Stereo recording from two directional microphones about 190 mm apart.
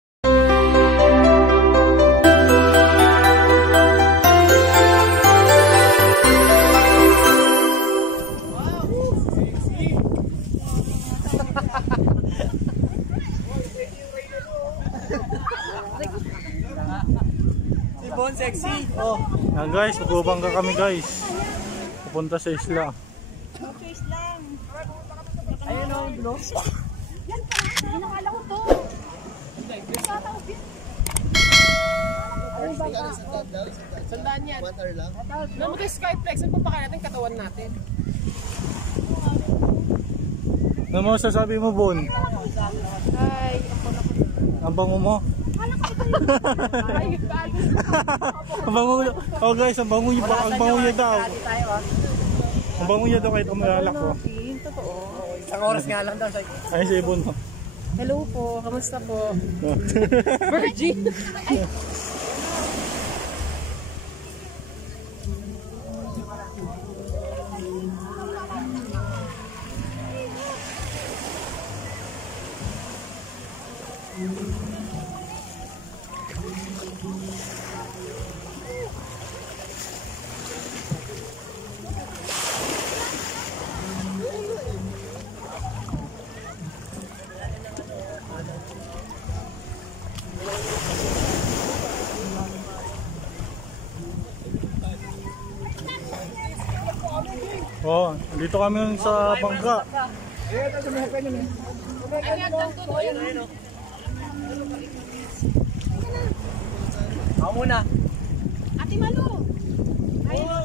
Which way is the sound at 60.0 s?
45° right (ahead or behind).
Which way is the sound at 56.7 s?
40° right (ahead or behind).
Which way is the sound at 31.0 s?
Centre (ahead or behind).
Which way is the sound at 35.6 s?
60° right (ahead or behind).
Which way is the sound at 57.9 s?
15° right (ahead or behind).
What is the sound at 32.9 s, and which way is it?
Speech, 30° right (ahead or behind).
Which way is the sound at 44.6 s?
20° right (ahead or behind).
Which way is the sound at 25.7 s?
20° left (ahead or behind).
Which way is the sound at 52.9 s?
45° right (ahead or behind).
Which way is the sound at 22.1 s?
Centre (ahead or behind).